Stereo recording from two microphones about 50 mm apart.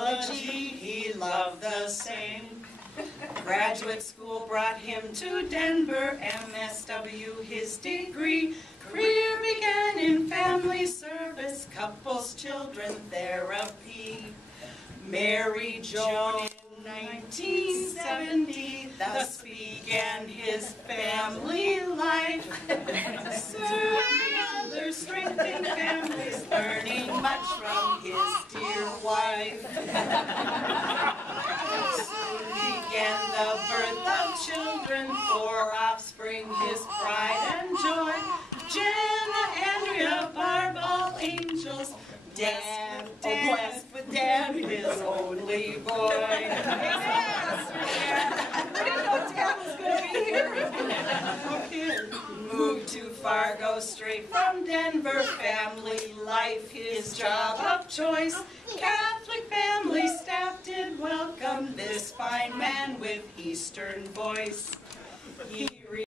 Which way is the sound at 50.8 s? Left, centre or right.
Left.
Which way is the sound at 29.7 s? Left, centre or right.
Left.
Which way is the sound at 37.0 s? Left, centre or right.
Centre.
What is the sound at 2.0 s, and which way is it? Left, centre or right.
Female singing, centre.